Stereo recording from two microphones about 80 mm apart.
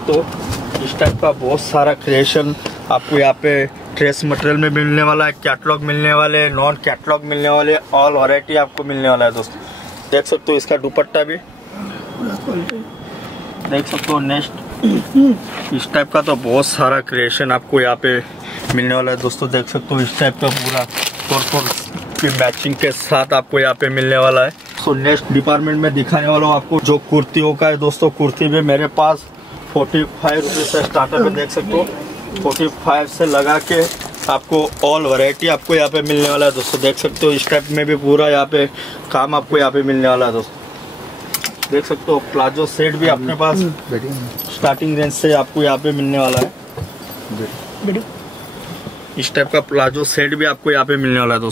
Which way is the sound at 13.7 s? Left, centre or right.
Centre.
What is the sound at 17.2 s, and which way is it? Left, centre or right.
Speech, right.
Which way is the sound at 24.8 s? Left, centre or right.
Right.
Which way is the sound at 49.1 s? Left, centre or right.
Centre.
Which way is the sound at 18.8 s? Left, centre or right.
Left.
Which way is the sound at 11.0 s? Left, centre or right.
Left.